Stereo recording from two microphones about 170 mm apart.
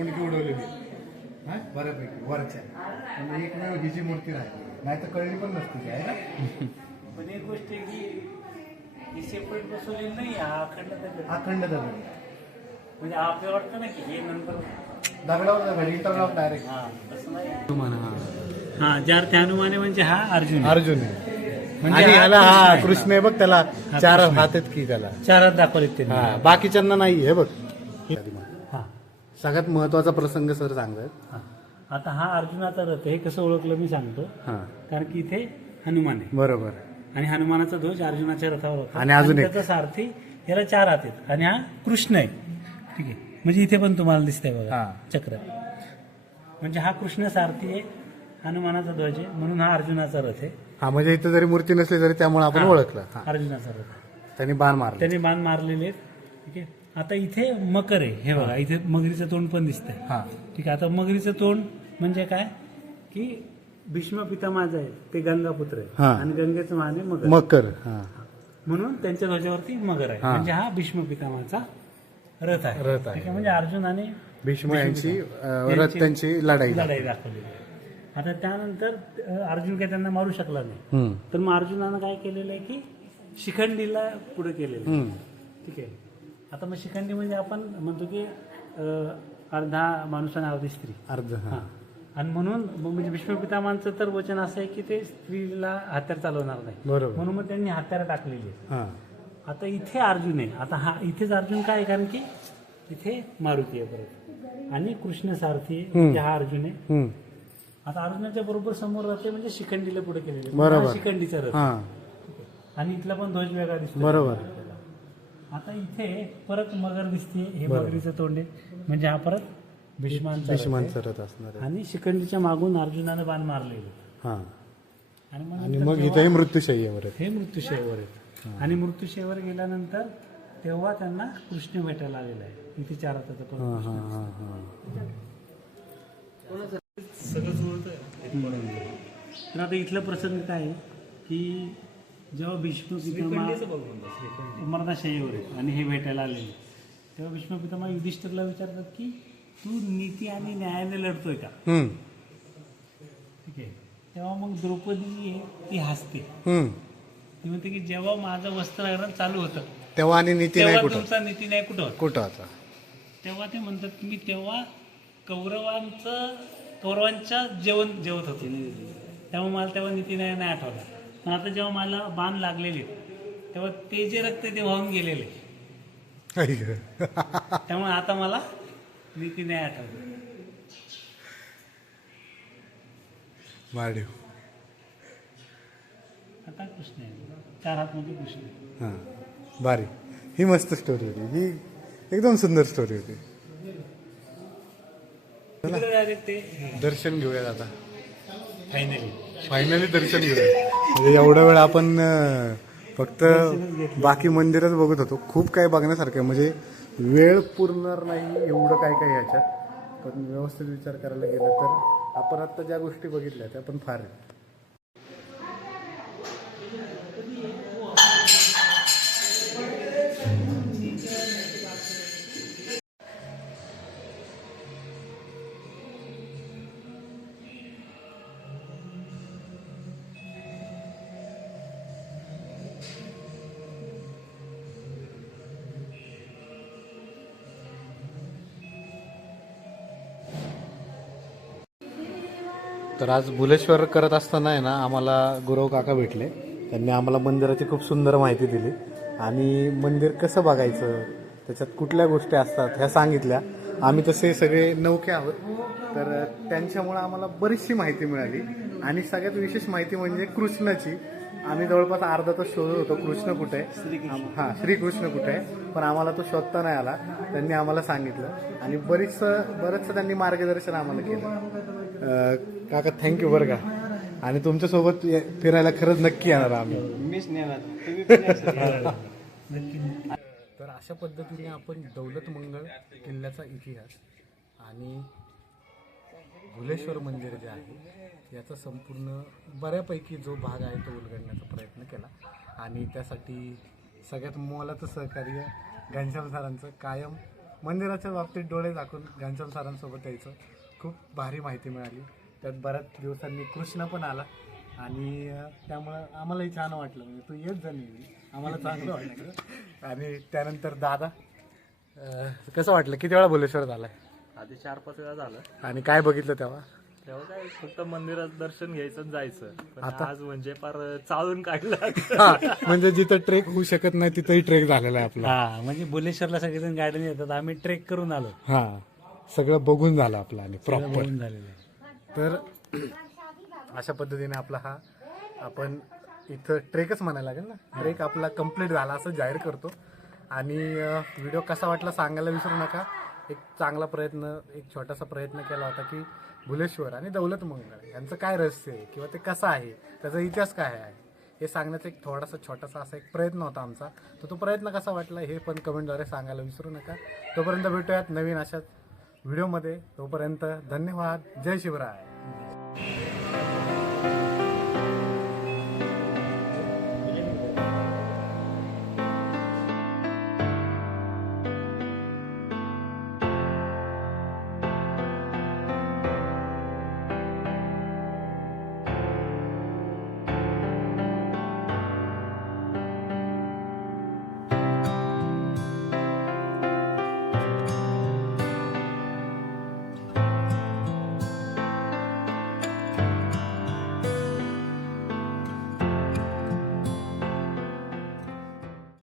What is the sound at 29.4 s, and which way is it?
A man's voice, 30° left (ahead or behind).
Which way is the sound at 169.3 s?
20° right (ahead or behind).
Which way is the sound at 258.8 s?
15° right (ahead or behind).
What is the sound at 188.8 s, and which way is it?
A man's voice, 5° left (ahead or behind).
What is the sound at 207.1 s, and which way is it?
Speech, 55° right (ahead or behind).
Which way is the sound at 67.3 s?
35° right (ahead or behind).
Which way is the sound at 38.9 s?
15° right (ahead or behind).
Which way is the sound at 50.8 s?
15° right (ahead or behind).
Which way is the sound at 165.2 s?
20° right (ahead or behind).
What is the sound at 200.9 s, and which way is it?
A man's voice, 40° right (ahead or behind).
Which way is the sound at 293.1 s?
35° right (ahead or behind).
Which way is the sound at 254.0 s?
40° right (ahead or behind).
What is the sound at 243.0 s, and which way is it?
A man's voice, centre (ahead or behind).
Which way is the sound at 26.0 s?
10° right (ahead or behind).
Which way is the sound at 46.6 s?
90° right.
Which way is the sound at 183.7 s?
Centre (ahead or behind).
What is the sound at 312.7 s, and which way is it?
A man's voice, 10° left (ahead or behind).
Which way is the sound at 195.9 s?
70° right (ahead or behind).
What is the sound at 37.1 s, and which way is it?
A man's voice, 90° right.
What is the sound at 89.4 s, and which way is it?
A man's voice, 5° right (ahead or behind).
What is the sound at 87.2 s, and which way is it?
Speech, 20° right (ahead or behind).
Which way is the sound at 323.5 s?
50° left (ahead or behind).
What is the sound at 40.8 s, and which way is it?
A man's voice, 90° right.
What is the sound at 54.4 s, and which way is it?
A man's voice, 15° right (ahead or behind).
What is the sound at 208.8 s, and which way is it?
A man's voice, 20° right (ahead or behind).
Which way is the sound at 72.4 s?
90° right.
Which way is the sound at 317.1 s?
5° right (ahead or behind).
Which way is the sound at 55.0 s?
70° right (ahead or behind).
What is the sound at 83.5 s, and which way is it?
A man's voice, 10° right (ahead or behind).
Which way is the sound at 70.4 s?
90° right.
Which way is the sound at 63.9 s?
20° right (ahead or behind).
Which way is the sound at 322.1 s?
20° left (ahead or behind).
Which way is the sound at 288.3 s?
10° right (ahead or behind).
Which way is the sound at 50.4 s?
80° right.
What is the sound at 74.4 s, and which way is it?
Speech, 15° right (ahead or behind).